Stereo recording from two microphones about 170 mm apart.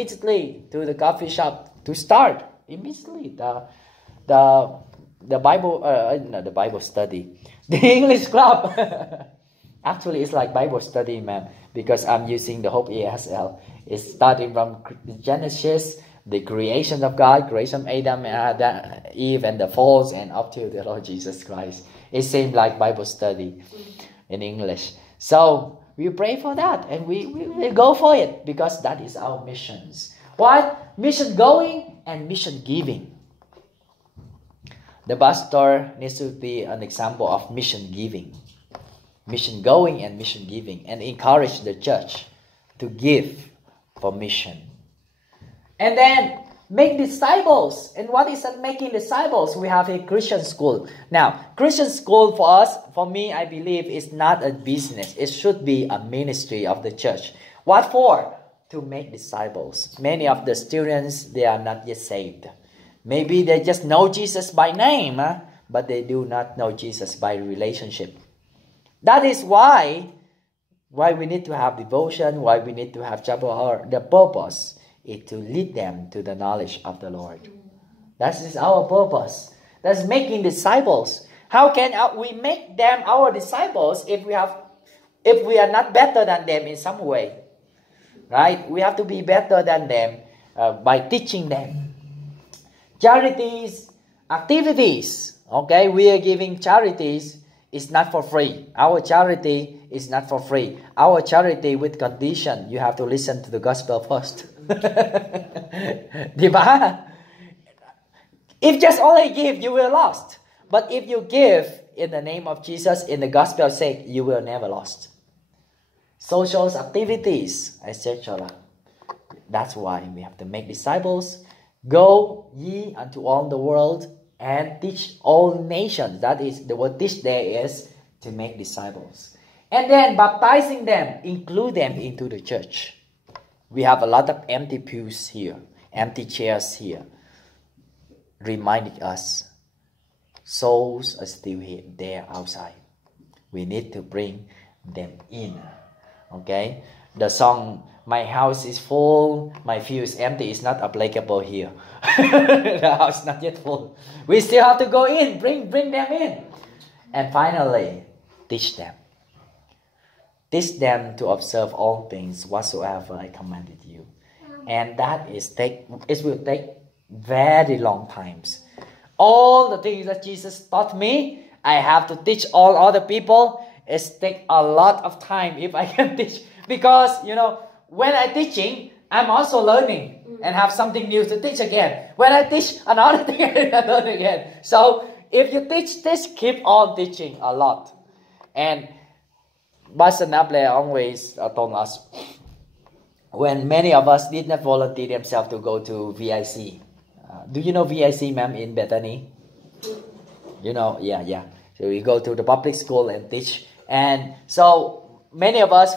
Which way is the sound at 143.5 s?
15° left (ahead or behind).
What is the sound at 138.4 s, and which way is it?
A woman's voice, 20° left (ahead or behind).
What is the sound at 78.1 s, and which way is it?
Speech, 10° left (ahead or behind).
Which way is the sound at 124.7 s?
10° left (ahead or behind).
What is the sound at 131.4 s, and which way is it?
A woman's voice, 10° left (ahead or behind).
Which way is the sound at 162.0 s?
15° left (ahead or behind).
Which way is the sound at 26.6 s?
5° left (ahead or behind).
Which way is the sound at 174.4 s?
20° right (ahead or behind).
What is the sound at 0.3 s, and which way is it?
Speech, 15° left (ahead or behind).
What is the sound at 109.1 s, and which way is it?
Speech, 15° left (ahead or behind).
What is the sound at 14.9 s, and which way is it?
Speech, 10° right (ahead or behind).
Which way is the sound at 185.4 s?
15° left (ahead or behind).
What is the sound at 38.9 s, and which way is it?
A woman's voice, 5° left (ahead or behind).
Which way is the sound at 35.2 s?
5° left (ahead or behind).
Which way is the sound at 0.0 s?
Centre (ahead or behind).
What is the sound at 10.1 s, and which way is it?
Speech, 5° left (ahead or behind).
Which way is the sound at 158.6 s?
15° left (ahead or behind).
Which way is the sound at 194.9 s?
10° left (ahead or behind).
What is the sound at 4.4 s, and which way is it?
Speech, 10° left (ahead or behind).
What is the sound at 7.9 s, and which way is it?
Speech, 15° right (ahead or behind).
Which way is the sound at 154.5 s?
20° left (ahead or behind).